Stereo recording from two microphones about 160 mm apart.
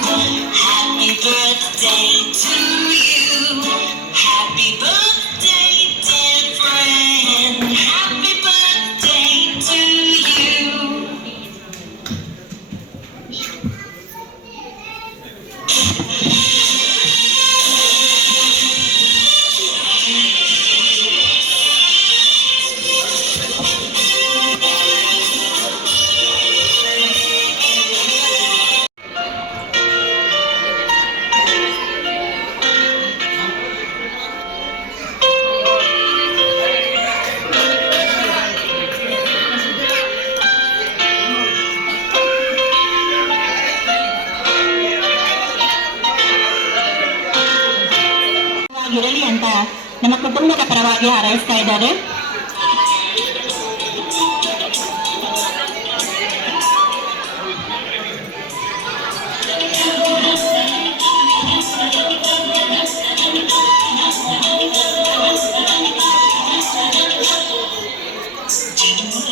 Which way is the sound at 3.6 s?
45° right (ahead or behind).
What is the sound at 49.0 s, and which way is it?
A woman's voice, 40° right (ahead or behind).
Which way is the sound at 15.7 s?
45° right (ahead or behind).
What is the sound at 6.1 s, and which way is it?
Music, 45° right (ahead or behind).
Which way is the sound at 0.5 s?
45° right (ahead or behind).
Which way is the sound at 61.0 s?
40° right (ahead or behind).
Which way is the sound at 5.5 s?
15° right (ahead or behind).